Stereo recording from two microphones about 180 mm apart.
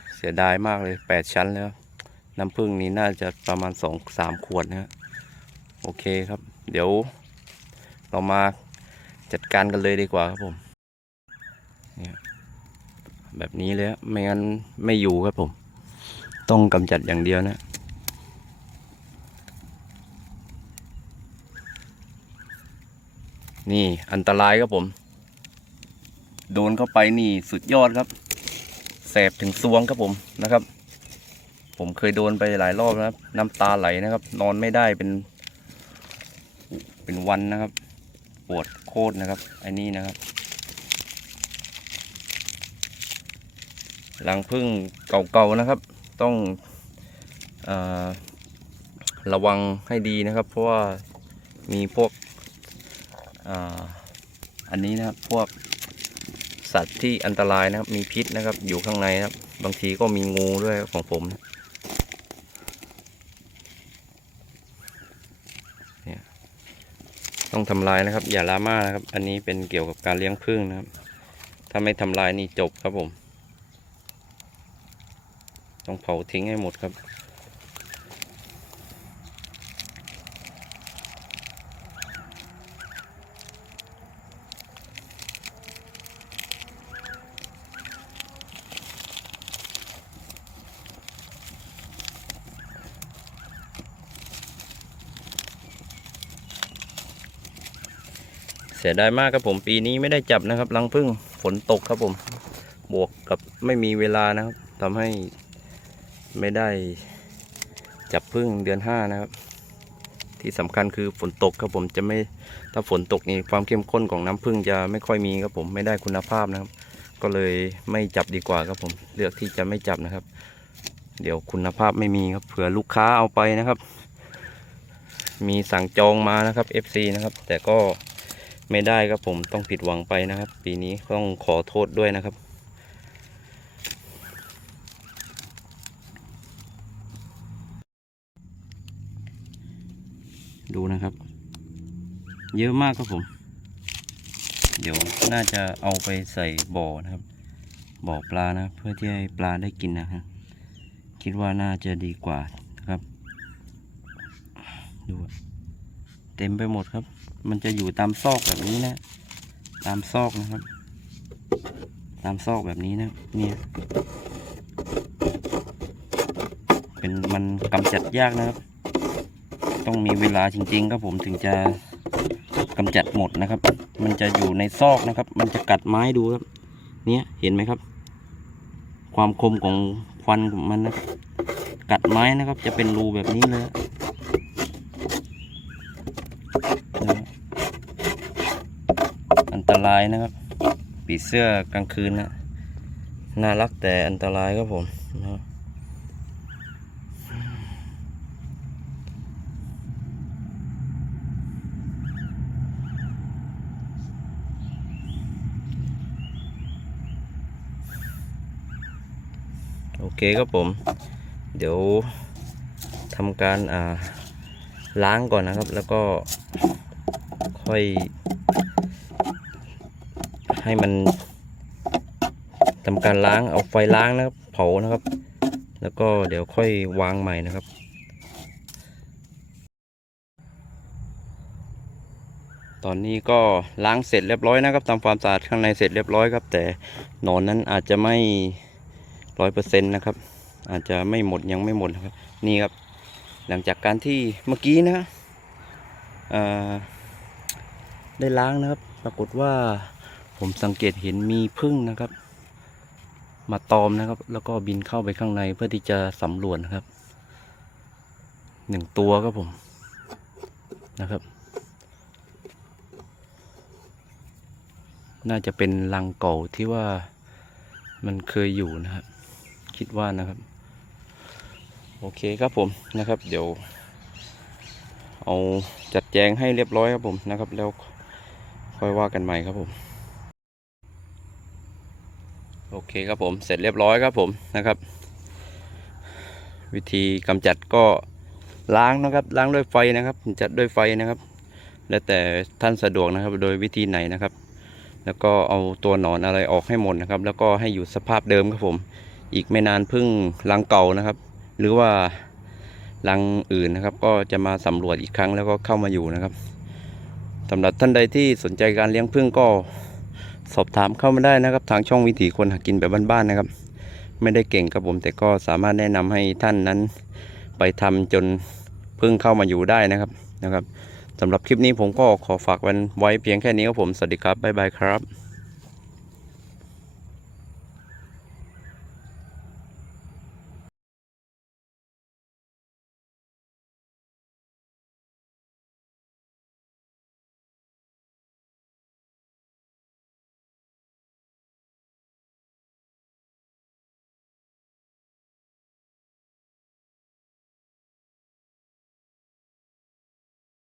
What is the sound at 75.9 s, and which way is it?
Speech, centre (ahead or behind).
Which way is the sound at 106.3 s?
15° right (ahead or behind).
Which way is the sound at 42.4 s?
65° right (ahead or behind).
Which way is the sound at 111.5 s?
Centre (ahead or behind).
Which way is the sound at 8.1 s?
5° right (ahead or behind).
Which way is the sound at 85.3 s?
55° right (ahead or behind).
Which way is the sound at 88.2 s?
35° right (ahead or behind).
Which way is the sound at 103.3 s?
15° right (ahead or behind).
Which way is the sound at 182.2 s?
10° right (ahead or behind).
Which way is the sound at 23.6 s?
5° right (ahead or behind).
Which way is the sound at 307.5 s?
5° right (ahead or behind).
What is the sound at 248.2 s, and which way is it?
Speech, 15° left (ahead or behind).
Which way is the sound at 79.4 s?
70° right (ahead or behind).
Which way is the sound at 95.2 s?
35° right (ahead or behind).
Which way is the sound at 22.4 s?
15° left (ahead or behind).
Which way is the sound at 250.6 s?
Centre (ahead or behind).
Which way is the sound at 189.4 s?
15° right (ahead or behind).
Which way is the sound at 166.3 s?
15° right (ahead or behind).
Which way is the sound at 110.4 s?
15° right (ahead or behind).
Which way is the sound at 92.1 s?
30° right (ahead or behind).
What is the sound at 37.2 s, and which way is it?
Speech, centre (ahead or behind).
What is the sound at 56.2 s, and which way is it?
Crumpling, 75° right (ahead or behind).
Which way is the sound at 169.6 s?
15° right (ahead or behind).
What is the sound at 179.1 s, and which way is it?
Speech, 10° right (ahead or behind).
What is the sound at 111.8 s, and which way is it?
Speech, 20° right (ahead or behind).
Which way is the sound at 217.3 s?
5° right (ahead or behind).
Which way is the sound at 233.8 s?
Centre (ahead or behind).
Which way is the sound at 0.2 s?
20° right (ahead or behind).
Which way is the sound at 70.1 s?
10° right (ahead or behind).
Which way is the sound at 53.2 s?
Centre (ahead or behind).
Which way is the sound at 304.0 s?
5° right (ahead or behind).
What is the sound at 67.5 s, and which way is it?
Speech, 15° right (ahead or behind).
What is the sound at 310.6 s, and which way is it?
Speech, 10° left (ahead or behind).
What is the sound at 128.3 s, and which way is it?
Speech, 5° right (ahead or behind).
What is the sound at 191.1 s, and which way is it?
Speech, 15° right (ahead or behind).